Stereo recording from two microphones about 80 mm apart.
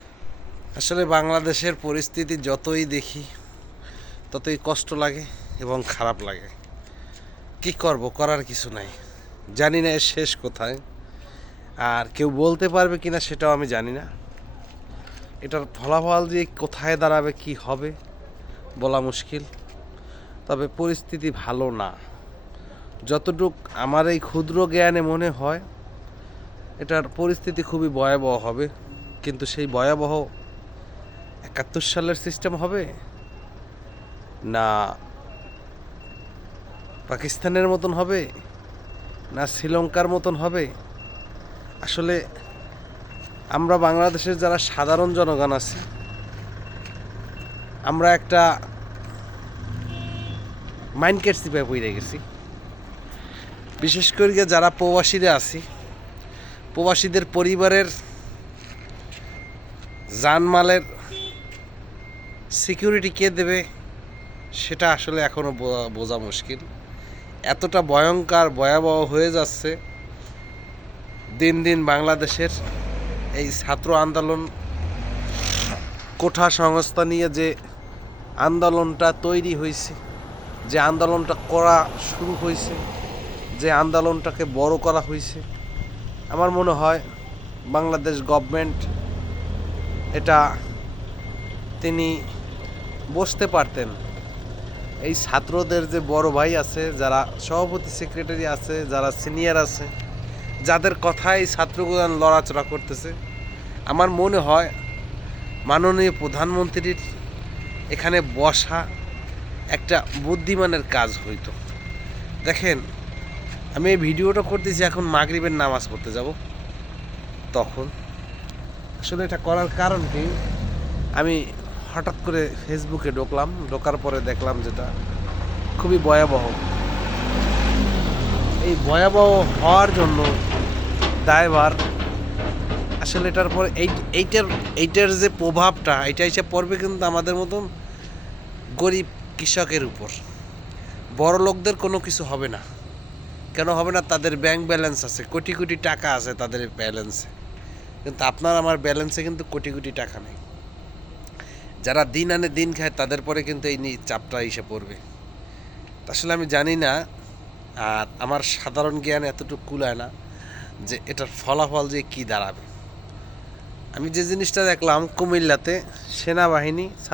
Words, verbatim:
আসলে বাংলাদেশের পরিস্থিতি যতই দেখি ততই কষ্ট লাগে এবং খারাপ লাগে। কি করব, করার কিছু নাই। জানি না এর শেষ কোথায়, আর কেউ বলতে পারবে কিনা সেটাও আমি জানি না। এটার ফলাফল যে কোথায় দাঁড়াবে, কি হবে বলা মুশকিল। তবে পরিস্থিতি ভালো না। যতটুক আমার এই ক্ষুদ্র জ্ঞানে মনে হয় এটার পরিস্থিতি খুবই ভয়াবহ হবে। কিন্তু সেই ভয়াবহ একাত্তর সালের সিস্টেম হবে না পাকিস্তানের মতন হবে না শ্রীলঙ্কার মতন হবে। আসলে আমরা বাংলাদেশের যারা সাধারণ জনগণ আছি, আমরা একটা মাইন্ডকেট চিপায় পড়ে গেছি। বিশেষ করে যারা প্রবাসীরা আছি, প্রবাসীদের পরিবারের জানমালের সিকিউরিটি কে দেবে সেটা আসলে এখনও বোঝা মুশকিল। এতটা ভয়ঙ্কর ভয়াবহ হয়ে যাচ্ছে দিন দিন বাংলাদেশের এই ছাত্র আন্দোলন, কোঠা সংস্থা নিয়ে যে আন্দোলনটা তৈরি হয়েছে, যে আন্দোলনটা করা শুরু হয়েছে, যে আন্দোলনটাকে বড় করা হয়েছে, আমার মনে হয় বাংলাদেশ গভর্নমেন্ট এটা তিনি বসতে পারতেন। এই ছাত্রদের যে বড় ভাই আছে, যারা সভাপতি সেক্রেটারি আছে, যারা সিনিয়র আছে, যাদের কথায় ছাত্রগুলো লড়াচড়া করতেছে, আমার মনে হয় মাননীয় প্রধানমন্ত্রীর এখানে বসা একটা বুদ্ধিমানের কাজ হইতো। দেখেন, আমি এই ভিডিওটা করতেছি এখন মাগরিবের নামাজ পড়তে যাব, তখন আসলে এটা করার কারণ কি, আমি হঠাৎ করে ফেসবুকে ঢুকলাম, ঢোকার পরে দেখলাম যেটা খুবই ভয়াবহ। এই ভয়াবহ হওয়ার জন্য দায়ভার আসলে এটার পরে এই এইটার এইটার যে প্রভাবটা, এটা এসে পড়বে কিন্তু আমাদের মতন গরিব কৃষকের উপর। বড় লোকদের কোনো কিছু হবে না। কেন হবে না? তাদের ব্যাংক ব্যালেন্স আছে, কোটি কোটি টাকা আছে তাদের ব্যালেন্সে, কিন্তু আপনার আমার ব্যালেন্সে কিন্তু কোটি কোটি টাকা নেই। যারা দিন আনে দিন খায় তাদের পরে কিন্তু এই চাপটা এসে পড়বে। আসলে আমি জানি না, আর আমার সাধারণ জ্ঞান এতটুকু কুলায় না যে এটার ফলাফল যে কী দাঁড়াবে। আমি যে জিনিসটা দেখলাম কুমিল্লাতে সেনাবাহিনী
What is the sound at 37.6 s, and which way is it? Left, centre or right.
Speech, left.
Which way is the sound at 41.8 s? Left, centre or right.
Centre.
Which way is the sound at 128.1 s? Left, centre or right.
Right.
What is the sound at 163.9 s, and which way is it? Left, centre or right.
A man's voice, centre.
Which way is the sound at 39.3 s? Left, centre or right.
Centre.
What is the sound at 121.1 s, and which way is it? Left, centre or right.
Speech, centre.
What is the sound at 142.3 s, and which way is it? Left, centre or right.
Speech, centre.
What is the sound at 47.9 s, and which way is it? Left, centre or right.
Speech, left.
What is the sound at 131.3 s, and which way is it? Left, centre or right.
Speech, centre.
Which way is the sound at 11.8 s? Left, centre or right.
Centre.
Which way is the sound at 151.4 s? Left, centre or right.
Centre.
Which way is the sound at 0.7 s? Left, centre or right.
Centre.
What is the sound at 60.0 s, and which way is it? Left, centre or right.
Speech, centre.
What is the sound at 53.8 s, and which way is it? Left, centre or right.
Speech, centre.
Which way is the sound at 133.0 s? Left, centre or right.
Centre.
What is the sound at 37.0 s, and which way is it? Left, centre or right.
Speech, centre.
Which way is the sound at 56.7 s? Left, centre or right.
Centre.